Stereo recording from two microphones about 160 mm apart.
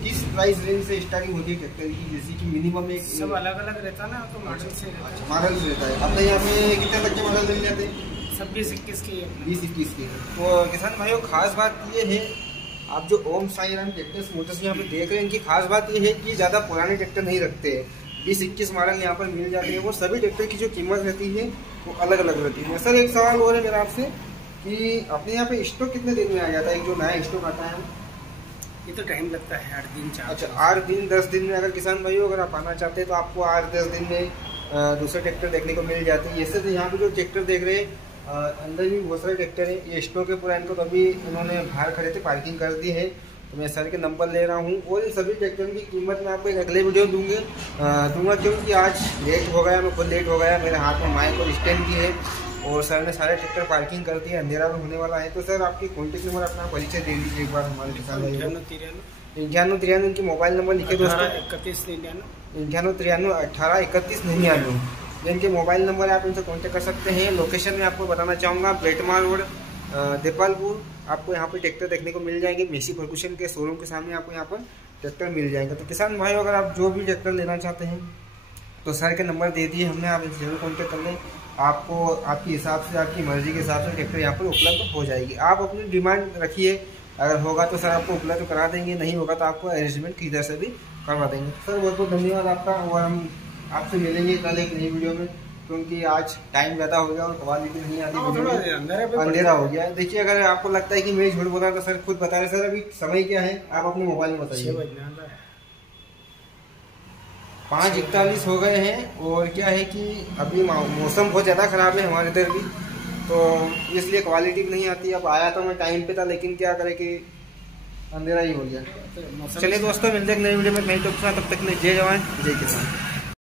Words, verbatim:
किस price range से starting होती है ट्रैक्टर की, जैसे कि मिनिमम एक सब अलग अलग रहता है ना, तो मॉडल से अच्छा मॉडल रहता है। अपने यहाँ पे कितने तक के मॉडल मिल जाते हैं? सब बीस इक्कीस के बीस इक्कीस के। तो किसान भाइयों खास बात ये है, आप जो ओम साई राम ट्रैक्टर्स मोटर्स यहाँ पे देख रहे हैं, इनकी खास बात ये है कि ज़्यादा पुराने ट्रैक्टर नहीं रखते हैं। बीस इक्कीस मॉडल यहाँ पर मिल जाते हैं। वो सभी ट्रैक्टर की जो कीमत रहती है वो अलग अलग रहती है। सर एक सवाल और है मेरा आपसे कि अपने यहाँ पे स्टॉक कितने दिन में आ जाता है? जो नया स्टॉक आता है ये तो टाइम लगता है, आठ दिन चार। अच्छा आठ दिन दस दिन में अगर किसान भाइयों अगर आप आना चाहते हैं तो आपको आठ दस दिन में दूसरे ट्रैक्टर देखने को मिल जाते हैं। ऐसे तो यहाँ पे जो ट्रैक्टर देख रहे हैं अंदर भी बहुत सारे ट्रैक्टर है, ये स्टॉक है पूरा। इनको तो अभी उन्होंने बाहर खड़े थे, पार्किंग कर दी है। तो मैं सर के नंबर ले रहा हूँ और इन सभी ट्रैक्टर की कीमत मैं आपको एक अगले वीडियो दूंगे दूंगा क्योंकि आज लेट हो गया, मैं खुद लेट हो गया। मेरे हाथ में माइक और स्टैंड भी है और सर ने सारे ट्रैक्टर पार्किंग कर दिए, अंधेरा भी होने वाला है। तो सर आपकी कॉन्टेक्ट नंबर अपना परिचय दे दीजिए एक बार हमारे किसान भाई। इक्यानवे तिरानवे उनकी मोबाइल नंबर लिखे दोस्तों, इकतीस निन्यानवे इक्यानवे तिरानवे अट्ठारह इकतीस निन्यानवे इनके मोबाइल नंबर है, आप इनसे कॉन्टेक्ट कर सकते हैं। लोकेशन में आपको बताना चाहूँगा बेटमार रोड देपालपुर, आपको यहाँ पे ट्रैक्टर देखने को मिल जाएंगे। मेसी फर्गूसन के शोरूम के सामने आपको यहाँ पर ट्रैक्टर मिल जाएगा। तो किसान भाई अगर आप जो भी ट्रैक्टर लेना चाहते हैं तो सर के नंबर दे दिए हमने, आप इनसे जरूर कॉन्टेक्ट कर लें। आपको आपके हिसाब से, आपकी मर्जी के हिसाब से ट्रैक्टर यहाँ पर उपलब्ध हो जाएगी। आप अपनी डिमांड रखिए, अगर होगा तो सर आपको उपलब्ध करा देंगे, नहीं होगा तो आपको अरेंजमेंट किधर से भी करवा देंगे। सर बहुत बहुत धन्यवाद आपका और हम आपसे मिलेंगे कल एक नई वीडियो में, क्योंकि आज टाइम ज़्यादा हो गया और क्वालिटी नहीं आती, अंधेरा हो गया। देखिए अगर आपको लगता है कि मैं झूठ बोला तो सर खुद बता रहे। सर अभी समय क्या है आप अपने मोबाइल में बताइए। पाँच इकतालीस हो गए हैं और क्या है कि अभी मौसम बहुत ज़्यादा ख़राब है हमारे इधर भी, तो इसलिए क्वालिटी भी नहीं आती। अब आया तो मैं टाइम पे था, लेकिन क्या करें कि अंधेरा ही हो गया। चलिए दोस्तों मिलते हैं नई वीडियो में नई टॉपिक के साथ, तब तक के लिए जय जवान जय किसान।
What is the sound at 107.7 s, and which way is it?
Speech, 30° right (ahead or behind).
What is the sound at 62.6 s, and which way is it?
A man's voice, 20° right (ahead or behind).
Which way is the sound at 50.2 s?
20° right (ahead or behind).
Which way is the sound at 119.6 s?
15° right (ahead or behind).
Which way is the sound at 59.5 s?
20° right (ahead or behind).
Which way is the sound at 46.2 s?
25° right (ahead or behind).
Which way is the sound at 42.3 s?
20° right (ahead or behind).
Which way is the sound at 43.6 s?
25° right (ahead or behind).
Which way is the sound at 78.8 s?
20° right (ahead or behind).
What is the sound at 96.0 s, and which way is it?
A man's voice, 20° right (ahead or behind).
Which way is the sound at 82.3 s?
15° right (ahead or behind).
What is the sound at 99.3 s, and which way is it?
A man's voice, 20° right (ahead or behind).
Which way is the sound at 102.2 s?
40° right (ahead or behind).